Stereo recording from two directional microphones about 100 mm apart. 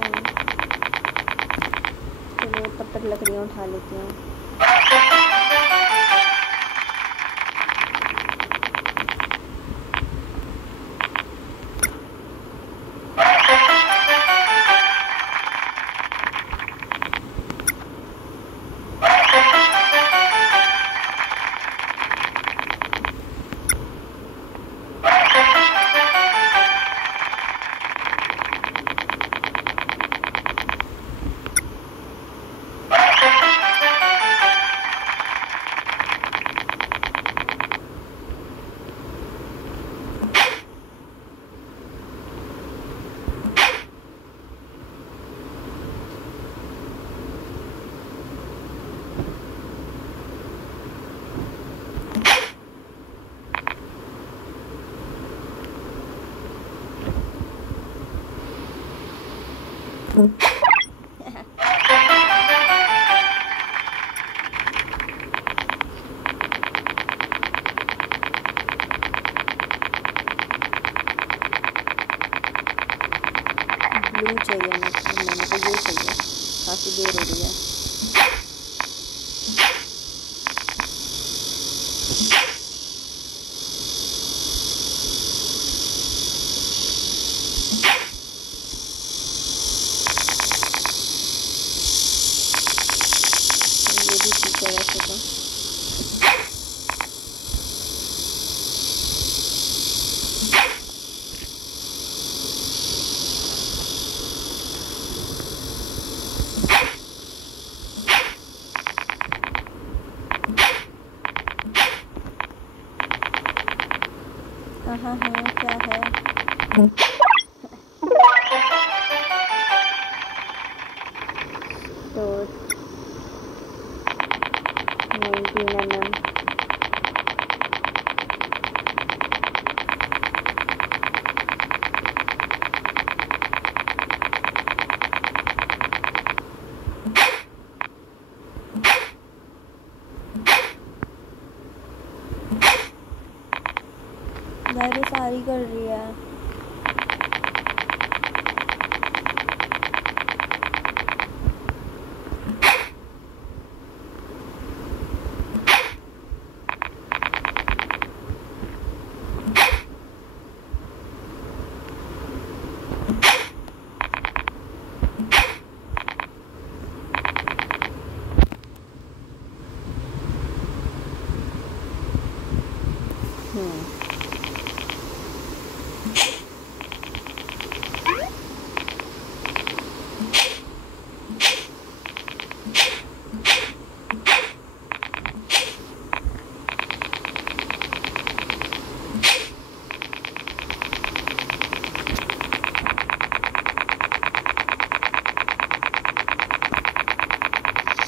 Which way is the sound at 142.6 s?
Centre (ahead or behind).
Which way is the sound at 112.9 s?
5° left (ahead or behind).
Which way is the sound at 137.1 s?
Centre (ahead or behind).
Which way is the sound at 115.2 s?
5° left (ahead or behind).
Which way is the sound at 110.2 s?
10° left (ahead or behind).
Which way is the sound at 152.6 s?
Centre (ahead or behind).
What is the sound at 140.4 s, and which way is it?
Sneeze, centre (ahead or behind).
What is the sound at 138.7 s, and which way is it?
Sneeze, centre (ahead or behind).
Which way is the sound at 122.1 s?
35° left (ahead or behind).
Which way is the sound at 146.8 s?
5° left (ahead or behind).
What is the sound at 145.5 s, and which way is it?
Speech, 20° left (ahead or behind).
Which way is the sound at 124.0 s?
Centre (ahead or behind).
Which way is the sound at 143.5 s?
5° left (ahead or behind).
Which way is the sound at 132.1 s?
5° left (ahead or behind).